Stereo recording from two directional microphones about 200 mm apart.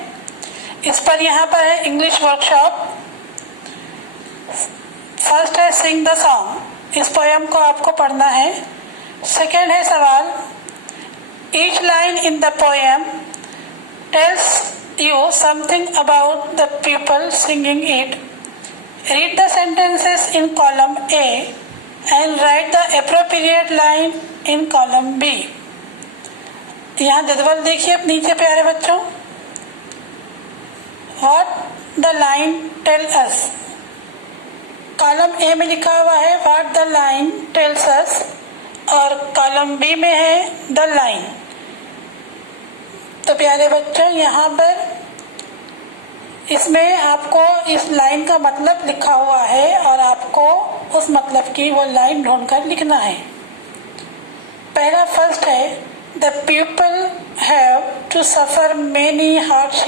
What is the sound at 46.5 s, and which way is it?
A woman's voice, 50° right (ahead or behind).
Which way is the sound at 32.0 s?
45° right (ahead or behind).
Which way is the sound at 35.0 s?
50° right (ahead or behind).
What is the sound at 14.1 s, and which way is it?
A woman's voice, 45° right (ahead or behind).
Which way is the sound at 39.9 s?
45° right (ahead or behind).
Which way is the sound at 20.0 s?
45° right (ahead or behind).